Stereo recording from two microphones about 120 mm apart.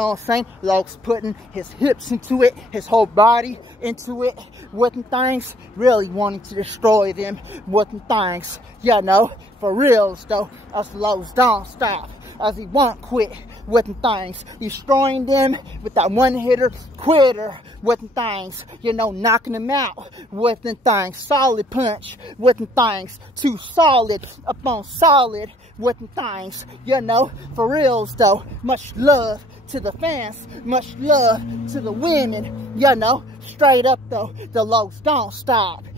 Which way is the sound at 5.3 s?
20° right (ahead or behind).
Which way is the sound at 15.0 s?
60° right (ahead or behind).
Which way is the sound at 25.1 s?
50° right (ahead or behind).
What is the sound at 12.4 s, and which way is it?
Speech, 35° right (ahead or behind).